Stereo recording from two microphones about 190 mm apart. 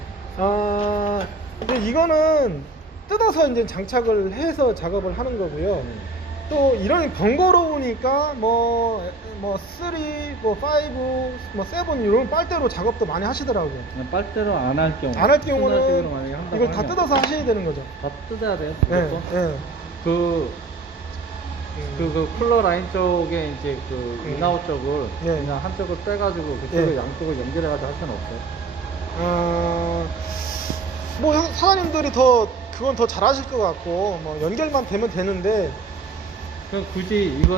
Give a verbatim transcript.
아 근데 이거는 뜯어서 이제 장착을 해서 작업을 하는 거고요. 음. 또 이런 번거로우니까 뭐, 뭐 삼, 뭐 오, 뭐 칠 이런 빨대로 작업도 많이 하시더라고요. 빨대로 안 할 경우 안 할 경우는 이걸 다 뜯어서 하셔야 되는 거죠. 다 뜯어야 돼요? 네, 네. 그, 그, 그 쿨러 라인 쪽에 이제 그 음. 인아웃 쪽을 네. 그냥 한쪽을 빼가지고 그쪽을 네. 양쪽을 연결해가지고 할 수는 없어요? 어... 뭐 사장님들이 더 그건 더 잘하실 것 같고 뭐 연결만 되면 되는데 굳이 이거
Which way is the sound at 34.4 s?
45° left (ahead or behind).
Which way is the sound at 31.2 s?
55° left (ahead or behind).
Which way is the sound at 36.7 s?
70° left (ahead or behind).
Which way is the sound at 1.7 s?
50° left (ahead or behind).